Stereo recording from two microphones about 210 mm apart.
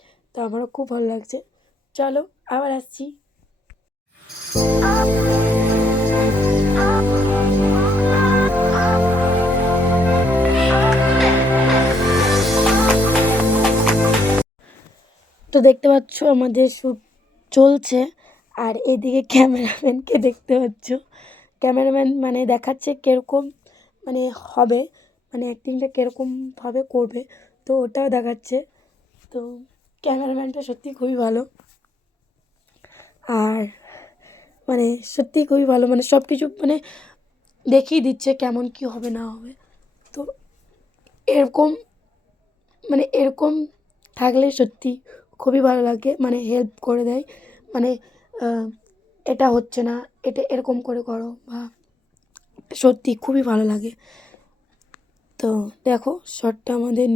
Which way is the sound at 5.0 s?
10° right (ahead or behind).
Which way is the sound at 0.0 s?
25° left (ahead or behind).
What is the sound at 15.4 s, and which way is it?
Speech, 15° left (ahead or behind).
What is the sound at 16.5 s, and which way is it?
Speech, 15° left (ahead or behind).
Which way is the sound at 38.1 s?
5° left (ahead or behind).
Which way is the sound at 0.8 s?
15° left (ahead or behind).